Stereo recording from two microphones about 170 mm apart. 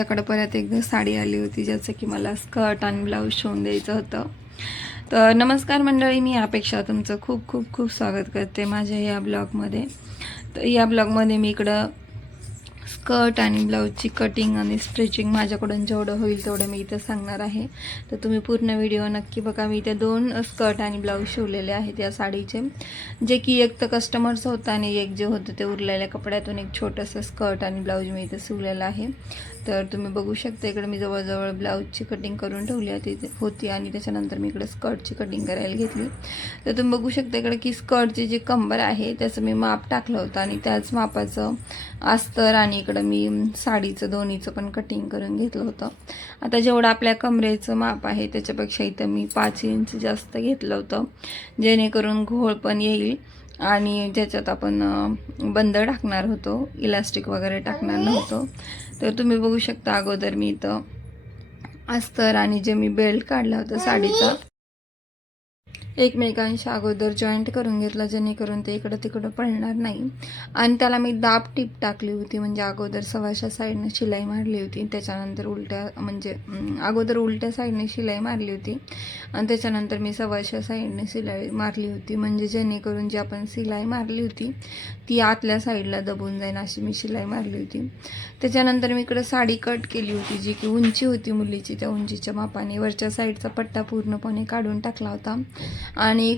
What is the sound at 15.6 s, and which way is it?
A woman's voice, 20° left (ahead or behind).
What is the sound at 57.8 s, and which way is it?
Speech, 15° left (ahead or behind).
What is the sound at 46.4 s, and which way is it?
Speech, 10° left (ahead or behind).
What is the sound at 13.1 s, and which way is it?
A woman's voice, 5° left (ahead or behind).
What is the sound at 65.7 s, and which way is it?
A woman's voice, 25° left (ahead or behind).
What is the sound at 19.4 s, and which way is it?
Speech, 10° left (ahead or behind).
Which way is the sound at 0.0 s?
20° left (ahead or behind).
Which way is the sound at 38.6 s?
20° left (ahead or behind).